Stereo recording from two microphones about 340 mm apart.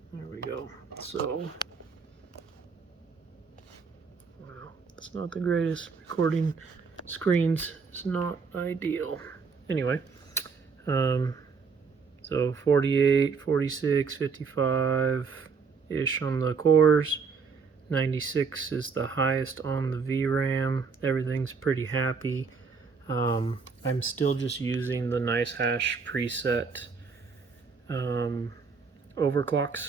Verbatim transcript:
There we go. So, wow, it's not the greatest. Recording screens is not ideal. Anyway, um, so forty-eight, forty-six, fifty-five-ish on the cores. ninety-six is the highest on the V RAM. Everything's pretty happy. Um, I'm still just using the NiceHash preset um, overclocks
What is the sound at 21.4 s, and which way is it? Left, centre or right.
Speech, right.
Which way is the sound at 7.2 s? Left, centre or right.
Centre.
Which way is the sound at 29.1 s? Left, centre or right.
Right.